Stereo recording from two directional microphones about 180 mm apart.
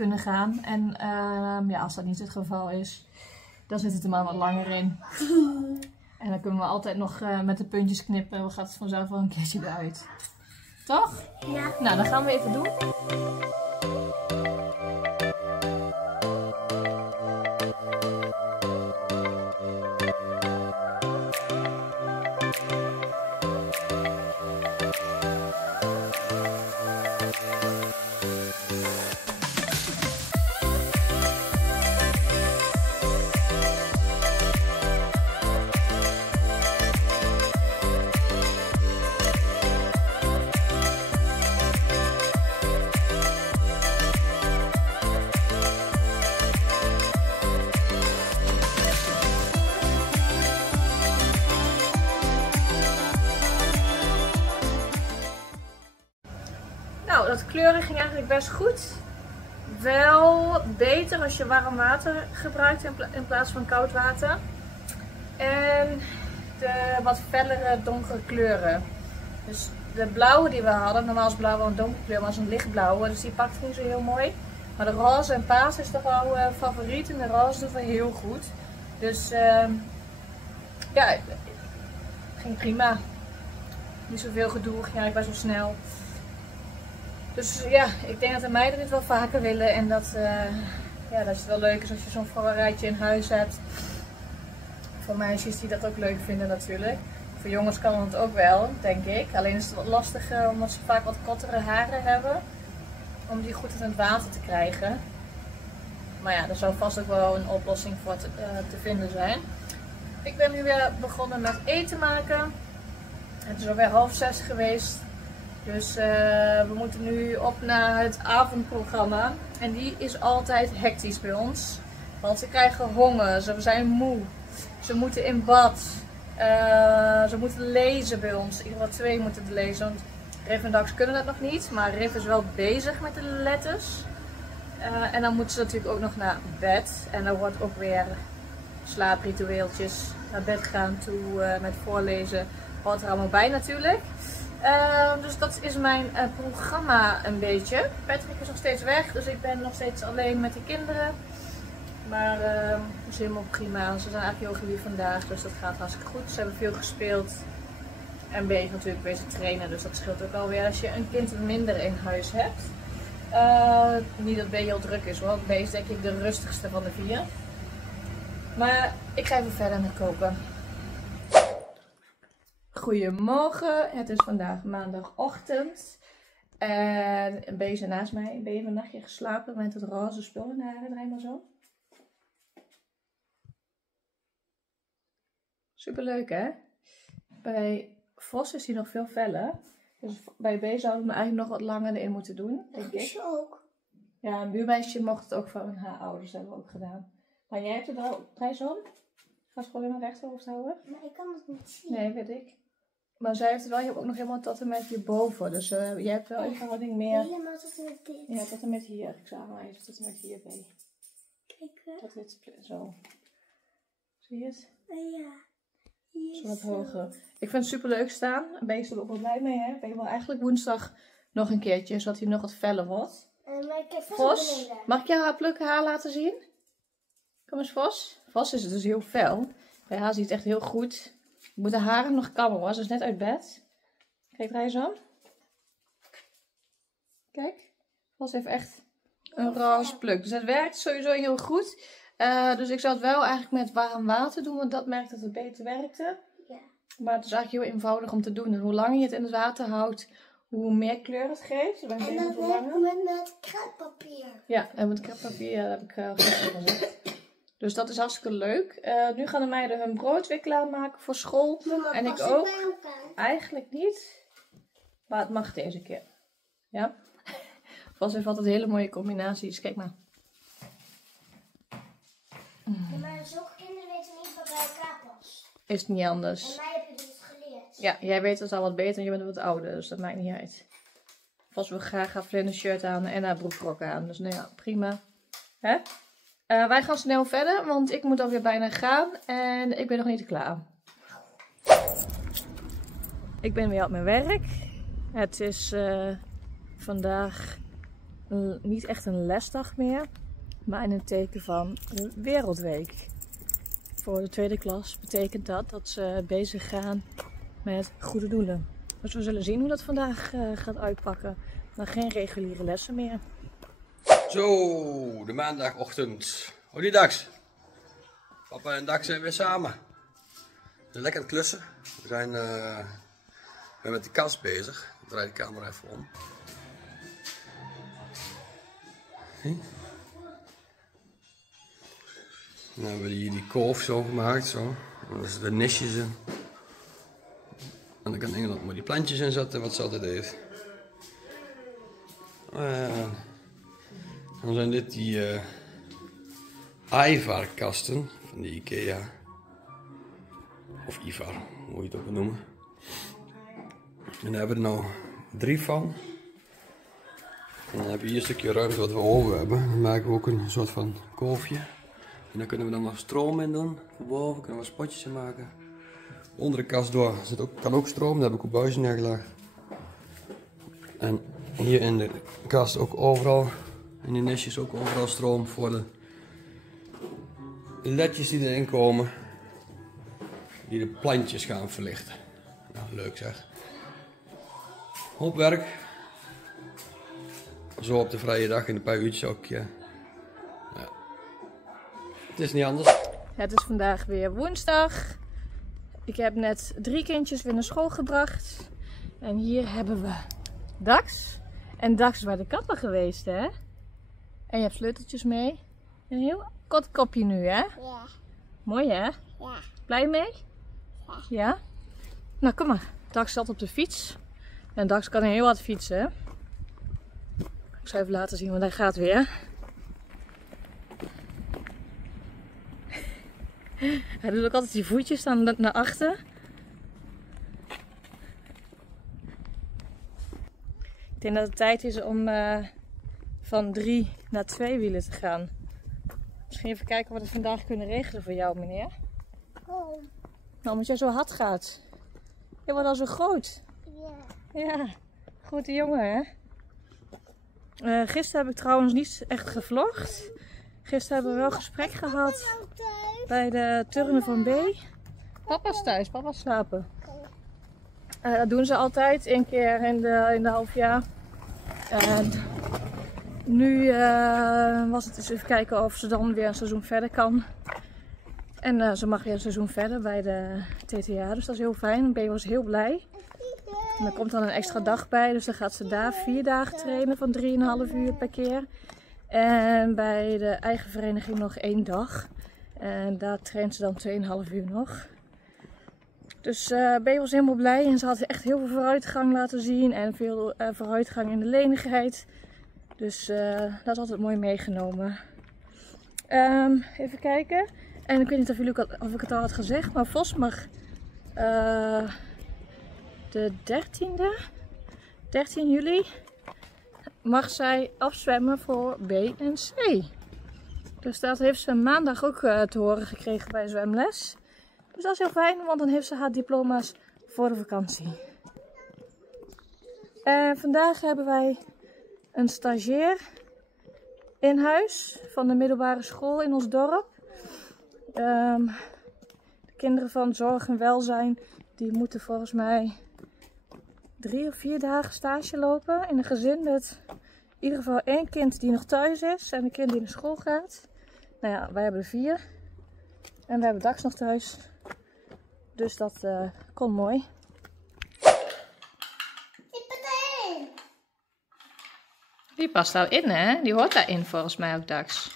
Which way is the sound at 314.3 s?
Centre (ahead or behind).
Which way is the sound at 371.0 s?
15° right (ahead or behind).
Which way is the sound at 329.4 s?
15° right (ahead or behind).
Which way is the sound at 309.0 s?
5° right (ahead or behind).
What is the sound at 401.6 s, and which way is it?
A woman's voice, 10° left (ahead or behind).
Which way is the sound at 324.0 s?
20° right (ahead or behind).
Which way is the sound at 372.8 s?
15° right (ahead or behind).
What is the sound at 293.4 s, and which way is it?
Speech, centre (ahead or behind).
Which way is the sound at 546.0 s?
15° right (ahead or behind).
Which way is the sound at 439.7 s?
15° left (ahead or behind).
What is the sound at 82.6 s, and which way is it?
A woman's voice, 10° right (ahead or behind).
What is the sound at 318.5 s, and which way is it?
Speech, centre (ahead or behind).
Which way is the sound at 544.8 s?
Centre (ahead or behind).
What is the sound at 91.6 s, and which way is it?
A woman's voice, 10° right (ahead or behind).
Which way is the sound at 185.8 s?
Centre (ahead or behind).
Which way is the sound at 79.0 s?
10° right (ahead or behind).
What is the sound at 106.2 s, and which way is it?
A woman's voice, 10° right (ahead or behind).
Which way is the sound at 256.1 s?
40° right (ahead or behind).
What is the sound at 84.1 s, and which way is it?
A woman's voice, 5° right (ahead or behind).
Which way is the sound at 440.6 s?
25° right (ahead or behind).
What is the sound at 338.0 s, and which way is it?
A man's voice, 15° right (ahead or behind).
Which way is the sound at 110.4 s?
5° right (ahead or behind).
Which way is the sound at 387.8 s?
Centre (ahead or behind).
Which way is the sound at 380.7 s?
5° right (ahead or behind).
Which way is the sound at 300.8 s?
15° right (ahead or behind).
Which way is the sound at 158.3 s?
10° right (ahead or behind).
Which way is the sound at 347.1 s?
Centre (ahead or behind).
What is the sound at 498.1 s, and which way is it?
Speech, 5° right (ahead or behind).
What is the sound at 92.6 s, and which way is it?
A woman's voice, 10° right (ahead or behind).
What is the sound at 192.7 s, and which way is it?
Speech, 15° right (ahead or behind).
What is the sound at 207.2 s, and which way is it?
Speech, 30° right (ahead or behind).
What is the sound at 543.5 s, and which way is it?
Speech, 15° right (ahead or behind).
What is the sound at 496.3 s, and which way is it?
Speech, 10° right (ahead or behind).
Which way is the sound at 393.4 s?
Centre (ahead or behind).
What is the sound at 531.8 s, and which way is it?
Speech, centre (ahead or behind).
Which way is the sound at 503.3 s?
5° right (ahead or behind).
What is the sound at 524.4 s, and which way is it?
Speech, centre (ahead or behind).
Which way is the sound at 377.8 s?
5° right (ahead or behind).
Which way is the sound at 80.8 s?
10° right (ahead or behind).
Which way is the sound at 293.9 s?
15° right (ahead or behind).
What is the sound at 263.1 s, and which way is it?
A woman's voice, 5° right (ahead or behind).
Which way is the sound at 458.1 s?
5° right (ahead or behind).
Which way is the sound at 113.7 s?
15° right (ahead or behind).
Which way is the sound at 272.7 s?
15° left (ahead or behind).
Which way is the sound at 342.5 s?
5° right (ahead or behind).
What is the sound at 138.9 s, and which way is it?
A woman's voice, 10° right (ahead or behind).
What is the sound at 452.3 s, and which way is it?
Child singing, 35° left (ahead or behind).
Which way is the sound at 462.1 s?
20° right (ahead or behind).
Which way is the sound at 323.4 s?
15° right (ahead or behind).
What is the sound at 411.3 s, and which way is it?
A woman's voice, 5° left (ahead or behind).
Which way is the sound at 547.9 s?
Centre (ahead or behind).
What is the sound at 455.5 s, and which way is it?
Speech, centre (ahead or behind).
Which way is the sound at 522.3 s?
5° right (ahead or behind).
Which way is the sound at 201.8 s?
Centre (ahead or behind).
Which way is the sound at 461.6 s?
15° right (ahead or behind).